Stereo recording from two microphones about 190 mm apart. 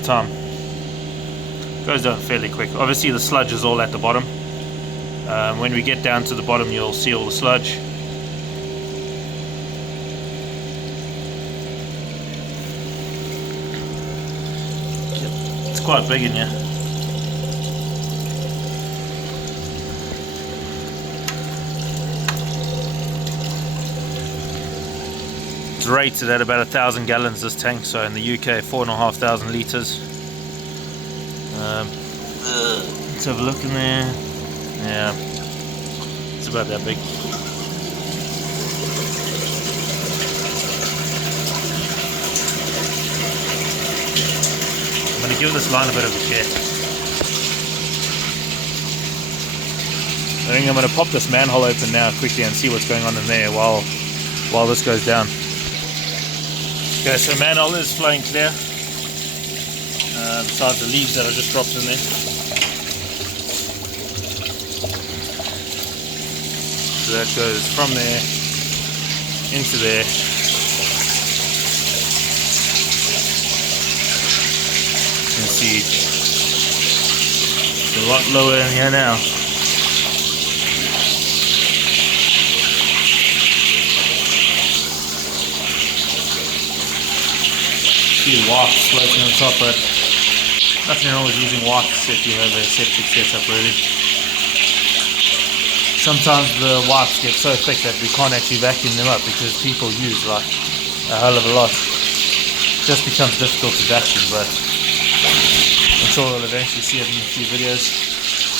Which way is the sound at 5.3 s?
10° left (ahead or behind).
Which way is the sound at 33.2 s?
5° left (ahead or behind).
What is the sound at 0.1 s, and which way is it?
Speech, 10° left (ahead or behind).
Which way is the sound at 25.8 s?
20° left (ahead or behind).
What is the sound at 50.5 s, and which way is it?
Speech, 20° left (ahead or behind).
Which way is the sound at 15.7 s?
15° left (ahead or behind).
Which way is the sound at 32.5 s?
15° right (ahead or behind).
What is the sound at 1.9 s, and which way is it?
Speech, 10° left (ahead or behind).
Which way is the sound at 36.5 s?
25° left (ahead or behind).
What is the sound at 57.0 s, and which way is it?
Speech, 5° left (ahead or behind).